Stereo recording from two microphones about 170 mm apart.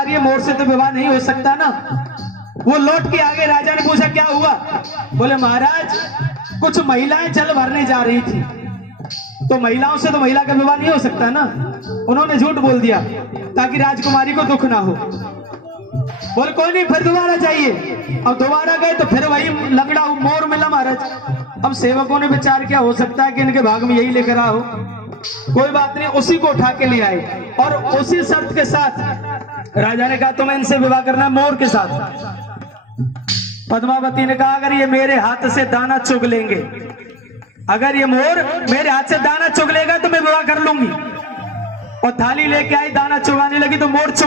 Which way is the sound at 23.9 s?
55° left (ahead or behind).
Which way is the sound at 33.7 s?
25° left (ahead or behind).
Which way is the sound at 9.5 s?
50° left (ahead or behind).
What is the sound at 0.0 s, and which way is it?
A man's voice, 45° left (ahead or behind).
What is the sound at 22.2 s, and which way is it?
A man's voice, 25° left (ahead or behind).